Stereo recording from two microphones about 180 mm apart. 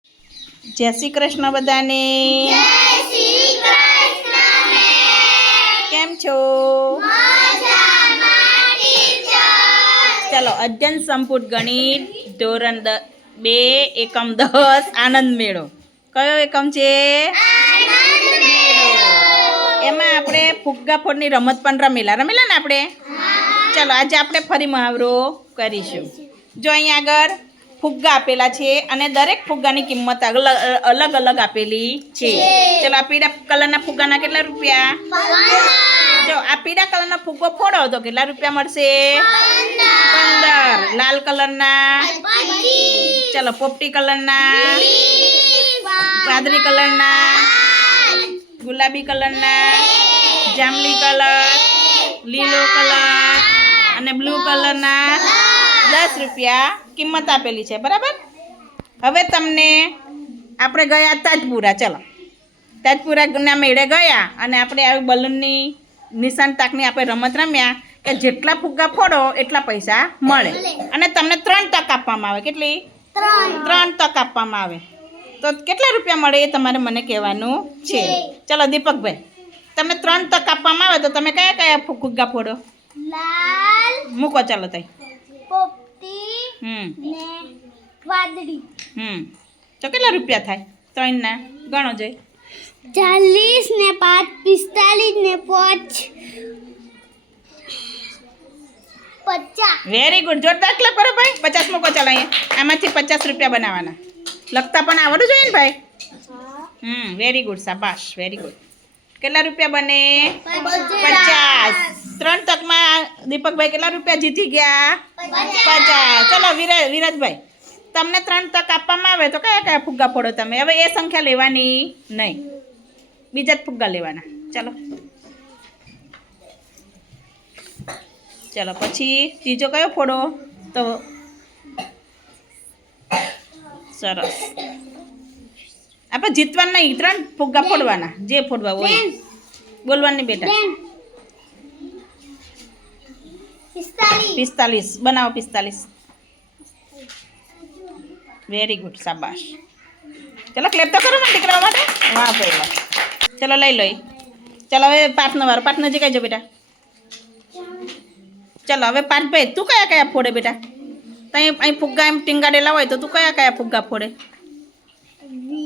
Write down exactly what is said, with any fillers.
જય શ્રી કૃષ્ણ બધાને. જય શ્રી કૃષ્ણ. કેમ છો? મજામાં ટીચર. ચલો અધ્યયન સંપુટ ગણિત ધોરણ બે એકમ દસ આનંદ મેળો. કયો એકમ છે? આનંદ મેળો. એમાં આપણે ફુગ્ગા ફોડની રમત પણ રમેલા રમેલા ને આપણે. ચલો આજે આપણે ફરી મહાવરો કરીશું. જો અહીંયા આગળ ફુગ્ગા આપેલા છે અને દરેક ફુગ્ગાની કિંમત અલગ અલગ આપેલી છે. ચલો આ પીળા કલરના ફુગ્ગાના કેટલા રૂપિયા? જો આ પીળા કલરનો ફુગ્ગો ફોડો તો કેટલા રૂપિયા મળશે? પંદર. લાલ કલરના? ચલો પોપટી કલરના? વાદળી કલરના? ગુલાબી કલરના? જાંબલી કલર? લીલો કલર અને બ્લુ કલરના દસ રૂપિયા કિંમત આપેલી છે. બરાબર. હવે તમને આપણે ગયા તાજપુરા. ચલો તાજપુરાના મેળે ગયા અને આપણે આવી બલૂનની નિશાન તાકની આપણે રમત રમ્યા કે જેટલા ફુગ્ગા ફોડો એટલા પૈસા મળે અને તમને ત્રણ તક આપવામાં આવે. કેટલી? ત્રણ તક આપવામાં આવે. તો કેટલા રૂપિયા મળે એ તમારે મને કહેવાનું છે. ચલો દીપકભાઈ, તમને ત્રણ તક આપવામાં આવે તો તમે કયા કયા ફુગ્ગા ફોડો? લાલ મૂકો. ચાલો તઈ પોપટી હમ ને વાદળી. હમ તો કેટલા રૂપિયા થાય? ત્રણ ના ગણો જોઈ. ચાલીસ ને પાંચ પિસ્તાલીસ ને પાંચ પચાસ. Very good. જોરદાર ક્લેપ કરો ભાઈ. પચાસ મૂકો. ચાલો અહીંયા આમાંથી પચાસ રૂપિયા બનાવવાના. લખતા પણ આવડવું જોઈએ ને ભાઈ. હમ વેરી ગુડ. શાબાશ. Very good. કેટલા રૂપિયા બને? પચાસ. ત્રણ તકમાં દીપકભાઈ કેટલા રૂપિયા જીતી ગયા? પચાસ. ચલો વિરાજ વિરાજભાઈ, તમને ત્રણ તક આપવામાં આવે તો કયા કયા ફુગ્ગા ફોડો તમે? હવે એ સંખ્યા લેવાની નહીં, બીજા જ ફુગ્ગા લેવાના. ચાલો ચલો પછી ત્રીજો કયો ફોડો? તો સરસ. આપણે જીતવાના નહીં, ત્રણ ફુગ્ગા ફોડવાના. જે ફોડવા હોય બોલવાની બેટા. પિસ્તાલીસ બનાવો. પિસ્તાલીસ. Very good. શાબાશ. ચલો ક્લેપ તો કરો મને દીકરા માટે. વાહ ભાઈ વાહ. ચલો લઈ લો. ચલો હવે પાઠનો વારો. પાઠ નજીક આવજો બેટા. ચલો હવે પાઠભાઈ તું કયા કયા ફોડે બેટા? તો અહીં અહીં ફુગ્ગા એમ ટીંગાડેલા હોય તો તું કયા કયા ફુગ્ગા ફોડે?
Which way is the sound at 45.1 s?
65° left (ahead or behind).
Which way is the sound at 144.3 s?
10° left (ahead or behind).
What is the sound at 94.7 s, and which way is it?
Child singing, 45° right (ahead or behind).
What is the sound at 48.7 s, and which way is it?
A woman's voice, 5° right (ahead or behind).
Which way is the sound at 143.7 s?
10° right (ahead or behind).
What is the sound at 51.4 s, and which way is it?
Baby cry, 70° left (ahead or behind).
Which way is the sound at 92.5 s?
45° right (ahead or behind).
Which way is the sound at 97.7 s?
55° right (ahead or behind).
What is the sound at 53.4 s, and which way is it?
Child singing, 65° left (ahead or behind).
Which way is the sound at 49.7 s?
70° left (ahead or behind).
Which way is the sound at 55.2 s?
75° left (ahead or behind).